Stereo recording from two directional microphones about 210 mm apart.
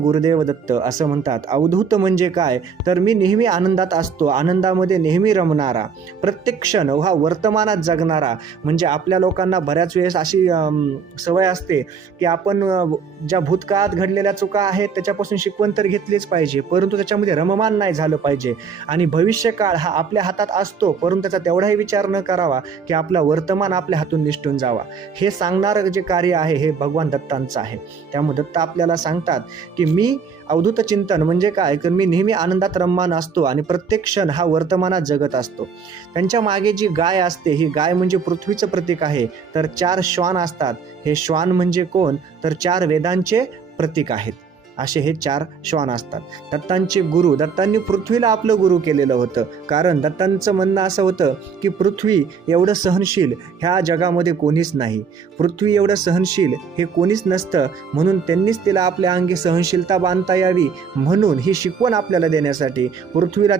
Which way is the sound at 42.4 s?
20° right (ahead or behind).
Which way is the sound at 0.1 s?
20° right (ahead or behind).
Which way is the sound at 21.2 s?
15° right (ahead or behind).